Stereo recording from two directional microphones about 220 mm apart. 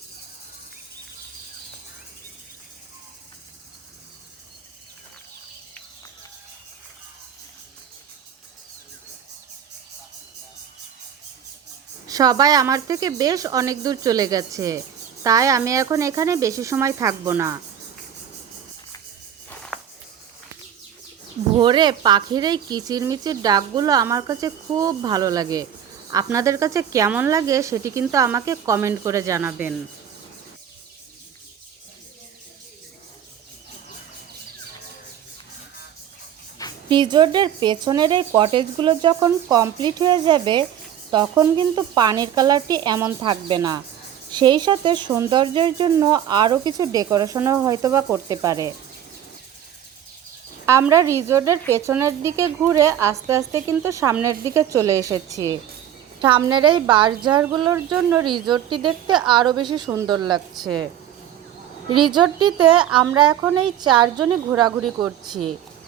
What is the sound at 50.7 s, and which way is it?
A woman's voice, 15° right (ahead or behind).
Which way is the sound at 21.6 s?
20° right (ahead or behind).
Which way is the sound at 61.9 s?
20° right (ahead or behind).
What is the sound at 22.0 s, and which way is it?
A woman's voice, 20° right (ahead or behind).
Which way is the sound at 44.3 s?
20° right (ahead or behind).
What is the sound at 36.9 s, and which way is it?
A woman's voice, 20° right (ahead or behind).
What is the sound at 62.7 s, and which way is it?
Speech, 5° right (ahead or behind).